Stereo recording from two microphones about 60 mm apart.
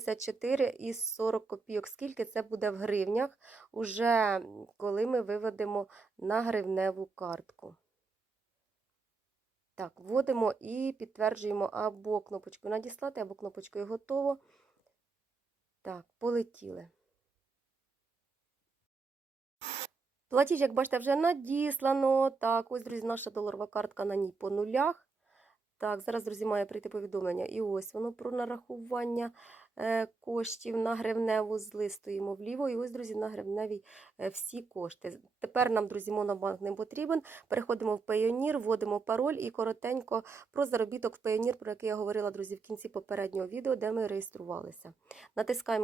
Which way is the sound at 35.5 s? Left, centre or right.
Right.